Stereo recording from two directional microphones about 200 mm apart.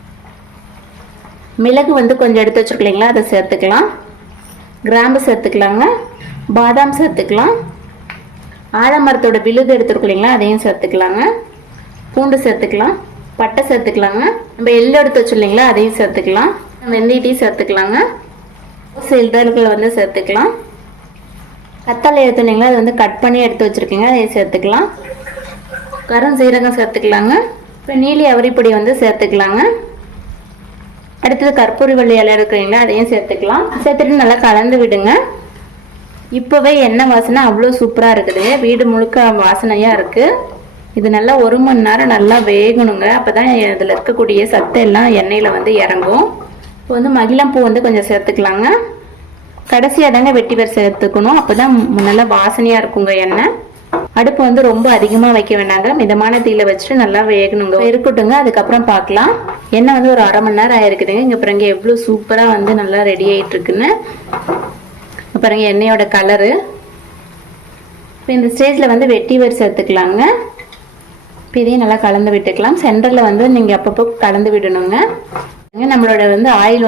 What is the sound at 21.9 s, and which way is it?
A woman's voice, 35° right (ahead or behind).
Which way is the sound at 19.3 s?
45° right (ahead or behind).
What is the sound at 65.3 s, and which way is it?
A woman's voice, 40° right (ahead or behind).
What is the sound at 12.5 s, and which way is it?
A woman's voice, 50° right (ahead or behind).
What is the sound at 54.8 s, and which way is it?
Speech, 40° right (ahead or behind).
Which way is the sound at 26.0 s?
50° right (ahead or behind).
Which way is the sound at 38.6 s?
45° right (ahead or behind).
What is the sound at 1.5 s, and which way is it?
A woman's voice, 35° right (ahead or behind).